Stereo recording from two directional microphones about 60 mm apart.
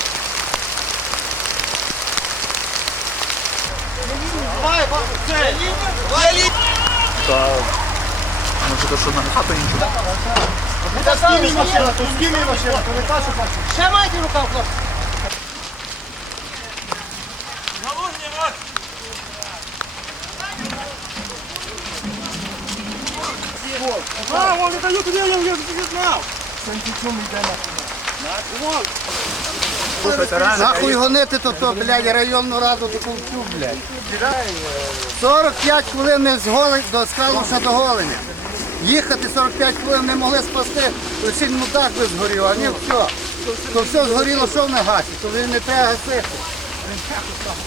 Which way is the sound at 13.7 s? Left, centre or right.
Centre.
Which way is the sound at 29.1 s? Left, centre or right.
Centre.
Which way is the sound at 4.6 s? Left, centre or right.
Centre.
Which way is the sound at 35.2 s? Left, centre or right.
Right.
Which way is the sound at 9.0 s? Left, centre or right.
Left.